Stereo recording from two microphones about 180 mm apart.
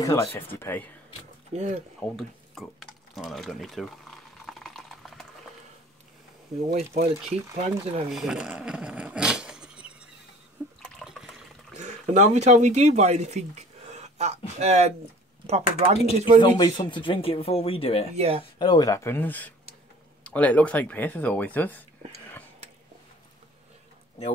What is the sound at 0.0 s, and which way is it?
Speech, 15° left (ahead or behind).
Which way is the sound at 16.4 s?
25° left (ahead or behind).